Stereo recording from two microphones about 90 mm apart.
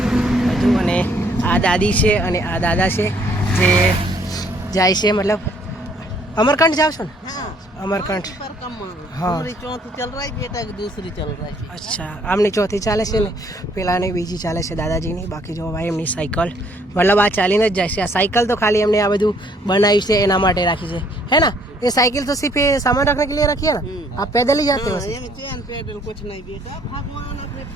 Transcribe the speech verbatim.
બધું. અને આ દાદી છે અને આ દાદા છે જે જાય છે મતલબ अमरकंट जाओ છો ને? हाँ अमरकंट पर कम हाँ चौथी चल रहा है बेटा की दूसरी चल रहा है. अच्छा આમની ચોથી ચાલે છે ને પેલાની બીજી ચાલે છે દાદાજીની. બાકી જો ભાઈ એમની સાયકલ મતલબ આ ચાલીને જ જાય છે. આ સાયકલ તો ખાલી એમને આ બધું બનાવ્યું છે એના માટે રાખી છે है ना. ये साइकिल तो सिर्फ सामान रखने के लिए रखी है ना. आप पैदल ही जाते हो? पैदल कुछ नहीं बेटा भगवान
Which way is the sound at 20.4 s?
55° left (ahead or behind).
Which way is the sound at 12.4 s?
35° left (ahead or behind).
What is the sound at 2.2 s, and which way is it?
Speech, 25° left (ahead or behind).